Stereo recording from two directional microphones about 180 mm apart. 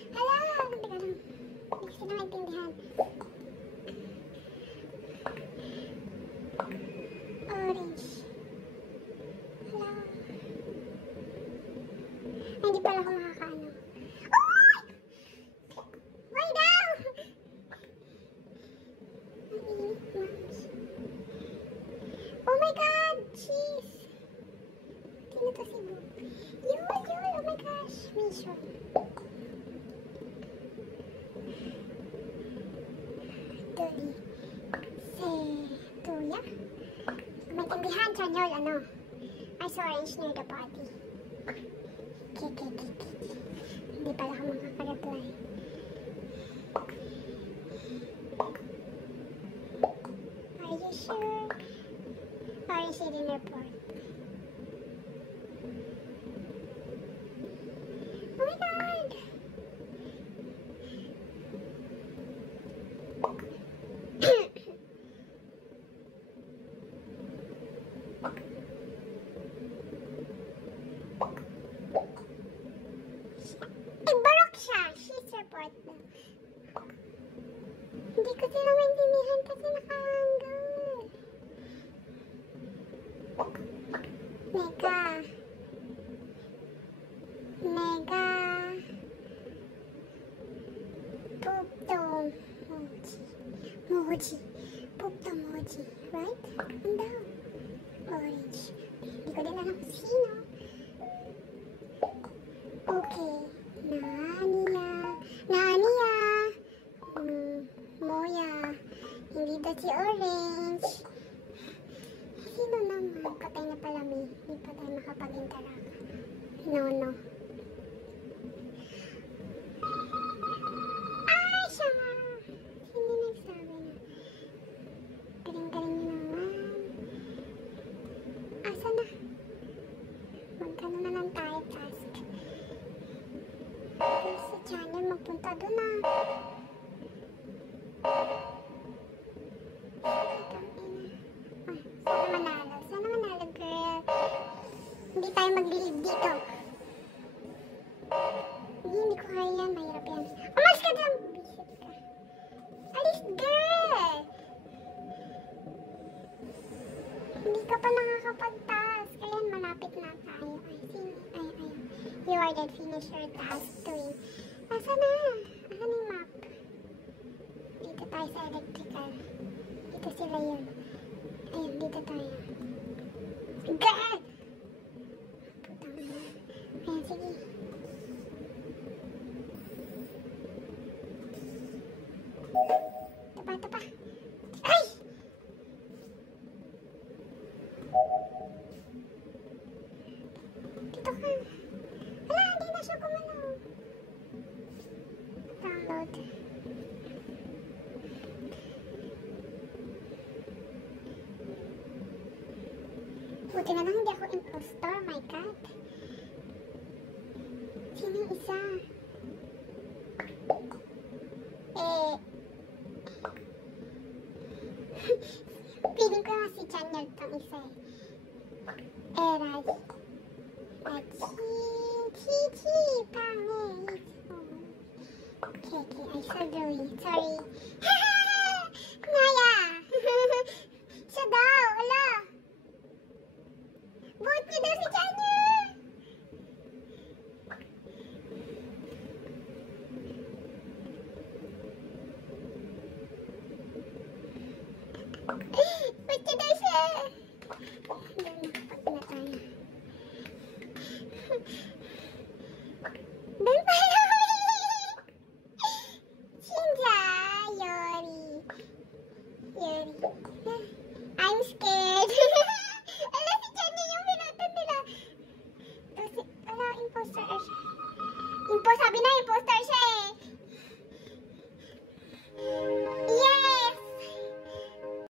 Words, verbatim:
Hala, hindi ka lang. Hindi ko na maintindihan. Orange. Hala. Ay, hindi pala ako makakaano. Oh! Why daw? Ang init na. Oh my God! Cheese! Sino to si Boo? Yun, yun! Oh my gosh! Mission. Duli. Si Tuya. Maintindihan siya nyo, ano? Ice orange near the party. Kiki, kiki. Hindi pala ako makaka-reply. Are you sure? Orange City Airport. Oh my God! Ibarok siya! She's report na. Hindi ko sila maintindihan kasi nakahanggang. Mega. Mega. Pupto Mochi. Mochi. Pupto Mochi. Right? Ang daw. Orange. Hindi ko din alam kung sino. Okay. Naniya. Naniya. Hmm. Moya. Hindi daw si Orange. Sino naman? Patay na pala may. Hindi pa tayo makapag-interact. No, no. Ay, siya nga! Sino nagsabi na? Galing-galing nyo naman. Asa na? Magkano na lang tayo, task. Si Chandler magpunta doon na. Sana manalo. Sana manalo, girl. Hindi tayo mag-leave dito. Hindi ko kaya yan. Mahirap yan. Umalis ka dyan! Bisit ka. Alis, girl! Hindi ka pa nakakapag-task. Ayan, malapit na tayo. Ay, sino? Ay, ay. You are dead. Finish your task to win. Asa na? Asa na yung map? Dito tayo sa electrical. Dito sila yun. Ayun, dito tayo. Girl! Putang na. Ayan, sige. Tapa, tapa. Ay! Dito ka. Wala, hindi na siya kumalaw. Download. Buti na lang hindi ako impostor, my God. Sino yung isa? Eh... Feeling ko nga si Chandler tong isa eh. Eh, Raj. Raji. Chi, chi, pangit. Okay, okay, I saw Joey. Sorry. Naya! Siya daw, wala. Vote niyo daw si Chandler! Vote niyo daw siya! Doon, nakapag na tayo. Doon pa yun! Shinja! Yori! Yori! I'm scared! Ala, si Chandler yung pinatod nila. Ala, imposter siya. Impo, sabi na, imposter siya eh. Yes!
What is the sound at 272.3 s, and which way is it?
Music, centre (ahead or behind).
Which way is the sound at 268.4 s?
Centre (ahead or behind).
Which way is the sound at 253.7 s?
5° left (ahead or behind).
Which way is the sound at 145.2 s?
5° left (ahead or behind).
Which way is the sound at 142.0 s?
5° left (ahead or behind).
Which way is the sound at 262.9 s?
Centre (ahead or behind).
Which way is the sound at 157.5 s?
5° left (ahead or behind).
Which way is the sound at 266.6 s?
Centre (ahead or behind).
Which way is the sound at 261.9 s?
Centre (ahead or behind).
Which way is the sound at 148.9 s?
5° left (ahead or behind).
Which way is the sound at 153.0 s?
5° left (ahead or behind).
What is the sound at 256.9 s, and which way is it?
Child singing, 5° left (ahead or behind).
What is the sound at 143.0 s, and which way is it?
Child singing, 5° left (ahead or behind).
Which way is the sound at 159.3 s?
5° left (ahead or behind).